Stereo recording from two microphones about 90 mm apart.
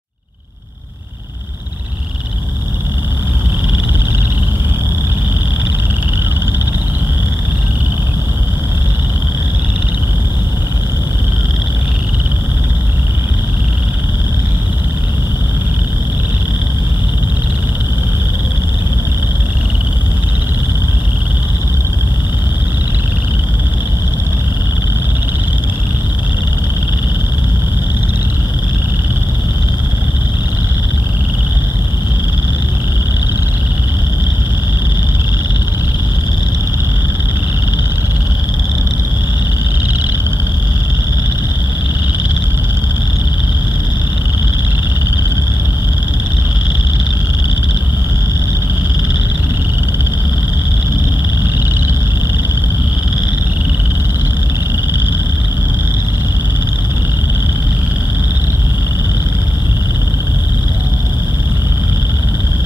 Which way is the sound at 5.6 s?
25° right (ahead or behind).